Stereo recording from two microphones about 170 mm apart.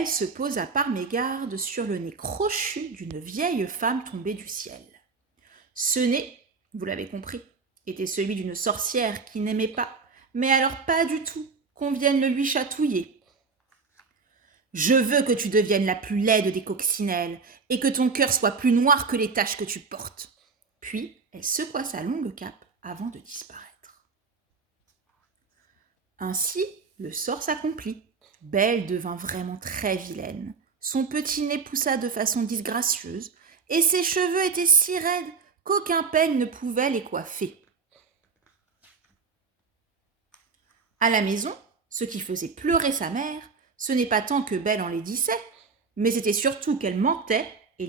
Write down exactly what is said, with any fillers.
Elle se posa par mégarde sur le nez crochu d'une vieille femme tombée du ciel. Ce nez, vous l'avez compris, était celui d'une sorcière qui n'aimait pas, mais alors pas du tout, qu'on vienne le lui chatouiller. « Je veux que tu deviennes la plus laide des coccinelles et que ton cœur soit plus noir que les taches que tu portes. » Puis, elle secoua sa longue cape avant de disparaître. Ainsi, le sort s'accomplit. Belle devint vraiment très vilaine. Son petit nez poussa de façon disgracieuse et ses cheveux étaient si raides qu'aucun peigne ne pouvait les coiffer. À la maison, ce qui faisait pleurer sa mère, ce n'est pas tant que Belle enlaidissait, mais c'était surtout qu'elle mentait et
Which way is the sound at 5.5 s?
55° right (ahead or behind).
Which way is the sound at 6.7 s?
55° right (ahead or behind).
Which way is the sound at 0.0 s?
55° right (ahead or behind).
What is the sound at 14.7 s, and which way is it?
Speech, 55° right (ahead or behind).